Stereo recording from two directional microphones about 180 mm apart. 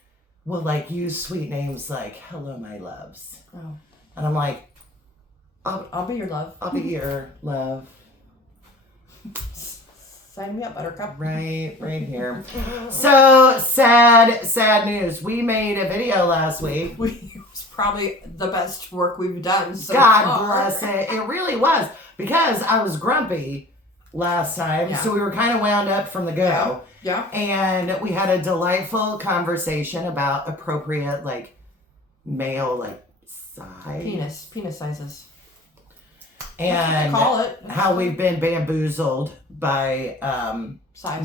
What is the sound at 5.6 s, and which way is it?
Speech, 15° right (ahead or behind).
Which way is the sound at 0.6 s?
10° right (ahead or behind).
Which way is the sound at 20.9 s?
10° right (ahead or behind).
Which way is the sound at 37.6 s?
10° right (ahead or behind).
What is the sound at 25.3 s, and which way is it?
Speech, 10° right (ahead or behind).